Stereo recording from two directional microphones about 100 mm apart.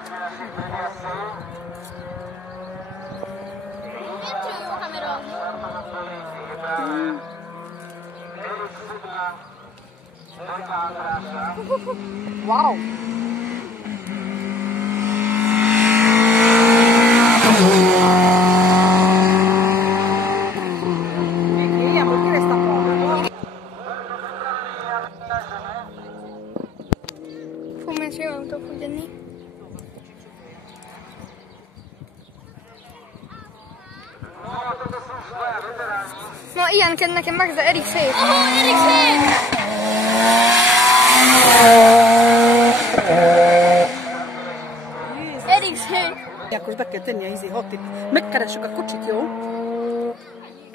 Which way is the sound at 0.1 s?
10° right (ahead or behind).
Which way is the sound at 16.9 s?
5° right (ahead or behind).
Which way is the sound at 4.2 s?
5° right (ahead or behind).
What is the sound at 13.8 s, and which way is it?
Vehicle, 25° right (ahead or behind).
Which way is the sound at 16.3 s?
10° right (ahead or behind).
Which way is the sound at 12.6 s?
5° right (ahead or behind).